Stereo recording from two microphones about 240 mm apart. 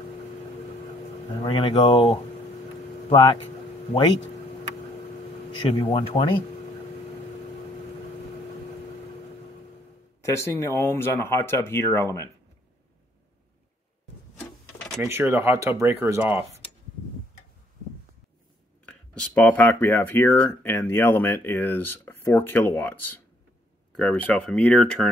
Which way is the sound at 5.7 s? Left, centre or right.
Left.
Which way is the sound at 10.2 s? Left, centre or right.
Centre.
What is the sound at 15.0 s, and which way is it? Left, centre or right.
Speech, centre.